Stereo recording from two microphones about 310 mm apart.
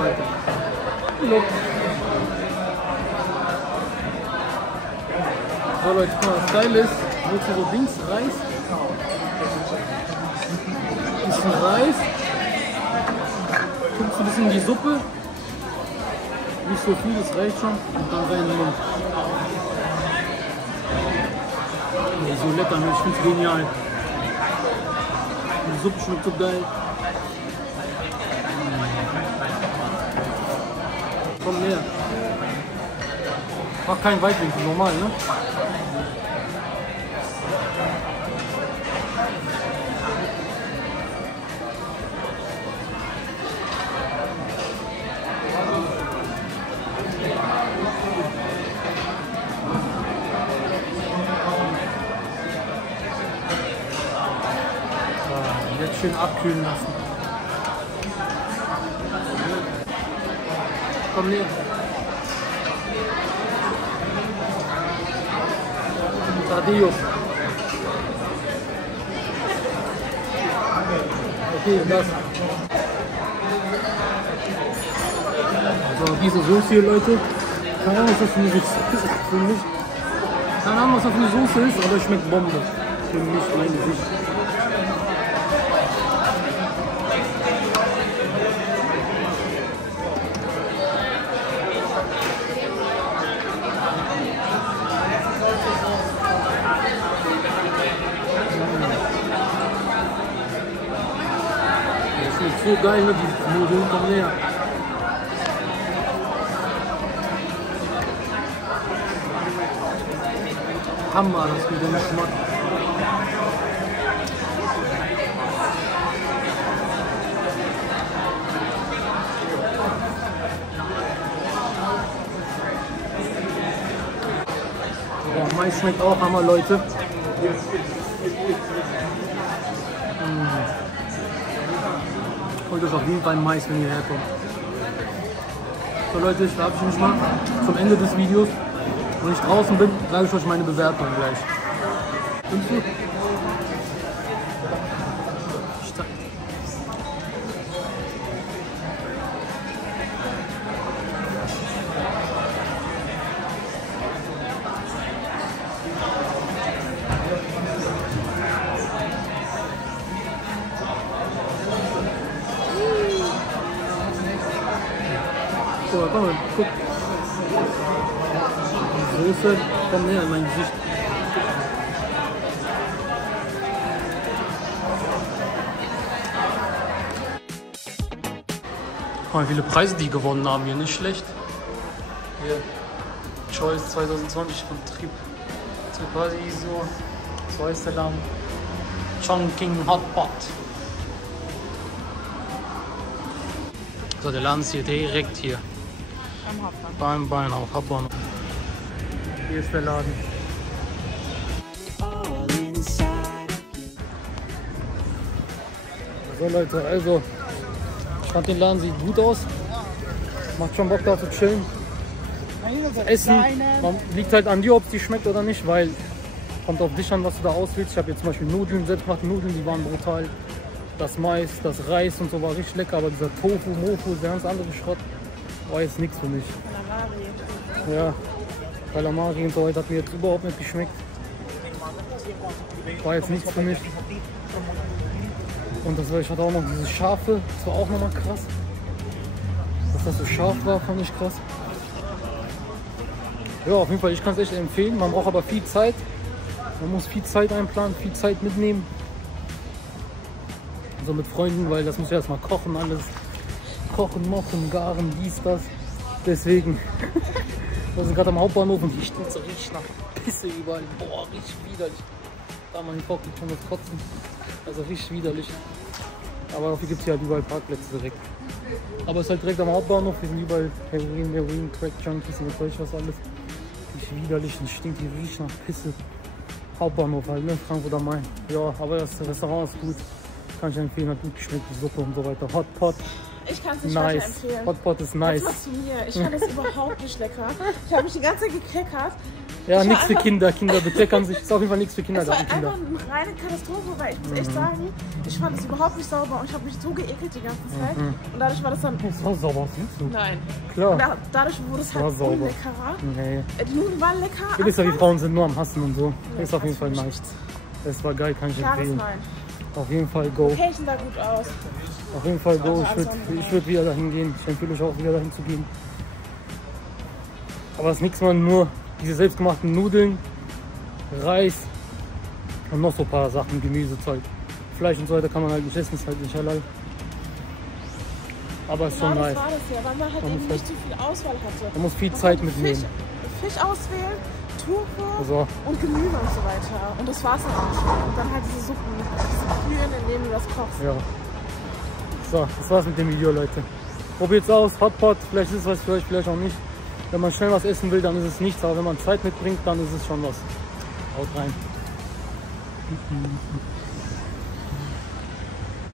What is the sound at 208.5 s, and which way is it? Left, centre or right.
Speech, centre.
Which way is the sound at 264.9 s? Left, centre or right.
Centre.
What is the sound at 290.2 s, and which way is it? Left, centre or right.
Speech, centre.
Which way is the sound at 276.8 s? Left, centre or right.
Centre.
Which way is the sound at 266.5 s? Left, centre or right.
Centre.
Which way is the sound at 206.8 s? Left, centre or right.
Centre.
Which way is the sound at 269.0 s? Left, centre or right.
Centre.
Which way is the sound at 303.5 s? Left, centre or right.
Centre.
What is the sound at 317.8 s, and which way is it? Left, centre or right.
Speech, centre.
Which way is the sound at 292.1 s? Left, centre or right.
Centre.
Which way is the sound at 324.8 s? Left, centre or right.
Centre.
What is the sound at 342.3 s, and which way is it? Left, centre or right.
Speech, centre.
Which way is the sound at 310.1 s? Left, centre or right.
Centre.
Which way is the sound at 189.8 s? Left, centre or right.
Centre.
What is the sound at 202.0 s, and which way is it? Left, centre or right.
Music, centre.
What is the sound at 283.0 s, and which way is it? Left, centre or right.
Speech, centre.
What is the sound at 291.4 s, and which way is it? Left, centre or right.
Speech, centre.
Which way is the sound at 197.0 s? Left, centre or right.
Centre.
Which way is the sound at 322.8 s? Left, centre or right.
Centre.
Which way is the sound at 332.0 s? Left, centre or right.
Centre.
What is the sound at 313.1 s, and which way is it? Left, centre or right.
Speech, centre.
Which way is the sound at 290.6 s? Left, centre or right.
Centre.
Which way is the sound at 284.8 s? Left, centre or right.
Centre.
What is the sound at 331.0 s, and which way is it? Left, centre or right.
A woman's voice, centre.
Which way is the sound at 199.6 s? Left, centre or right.
Centre.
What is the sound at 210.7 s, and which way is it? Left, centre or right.
Speech, centre.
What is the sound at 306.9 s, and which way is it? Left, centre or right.
Speech, centre.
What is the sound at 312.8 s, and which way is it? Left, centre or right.
A woman's voice, left.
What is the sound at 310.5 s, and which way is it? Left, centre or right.
A woman's voice, centre.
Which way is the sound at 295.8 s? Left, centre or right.
Centre.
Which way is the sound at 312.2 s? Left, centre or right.
Centre.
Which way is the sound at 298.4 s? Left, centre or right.
Centre.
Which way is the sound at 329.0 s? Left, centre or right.
Centre.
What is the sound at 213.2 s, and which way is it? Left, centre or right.
Speech, right.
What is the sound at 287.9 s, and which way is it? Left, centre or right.
Speech, centre.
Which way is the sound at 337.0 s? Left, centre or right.
Centre.